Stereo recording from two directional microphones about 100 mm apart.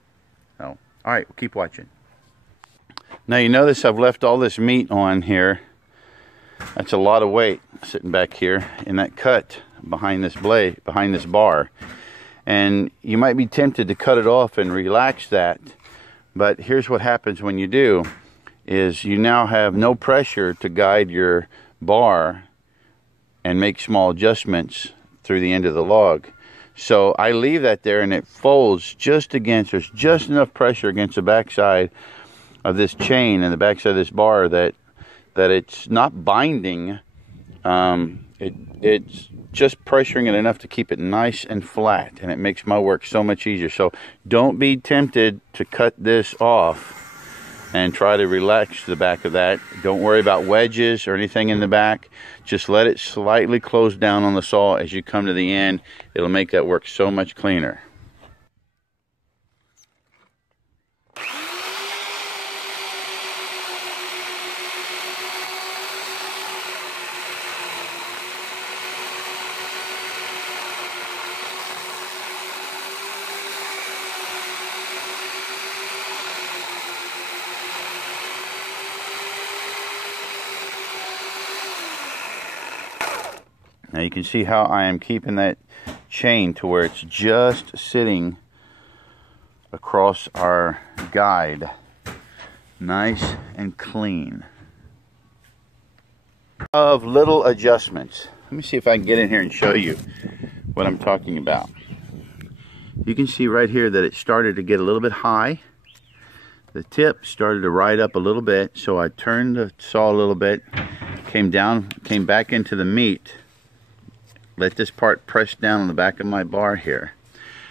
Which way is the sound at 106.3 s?
30° left (ahead or behind).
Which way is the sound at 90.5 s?
30° left (ahead or behind).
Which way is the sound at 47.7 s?
15° left (ahead or behind).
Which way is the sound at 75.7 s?
10° left (ahead or behind).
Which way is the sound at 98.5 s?
60° left (ahead or behind).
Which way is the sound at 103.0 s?
40° left (ahead or behind).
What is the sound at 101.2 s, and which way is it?
Speech, 35° left (ahead or behind).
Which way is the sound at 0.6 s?
30° left (ahead or behind).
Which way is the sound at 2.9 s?
5° left (ahead or behind).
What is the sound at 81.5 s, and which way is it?
Vacuum cleaner, 10° left (ahead or behind).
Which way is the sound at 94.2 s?
25° left (ahead or behind).